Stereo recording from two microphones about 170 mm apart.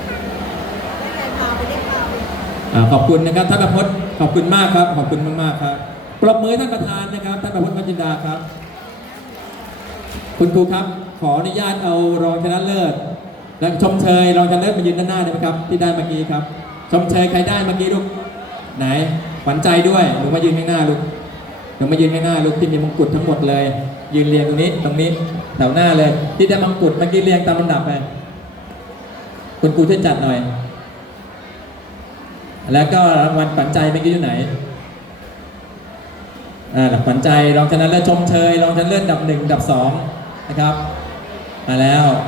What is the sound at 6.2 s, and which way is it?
Speech, 45° right (ahead or behind).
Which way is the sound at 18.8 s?
50° right (ahead or behind).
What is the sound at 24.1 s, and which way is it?
A man's voice, 55° right (ahead or behind).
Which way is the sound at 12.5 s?
45° right (ahead or behind).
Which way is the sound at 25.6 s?
65° right (ahead or behind).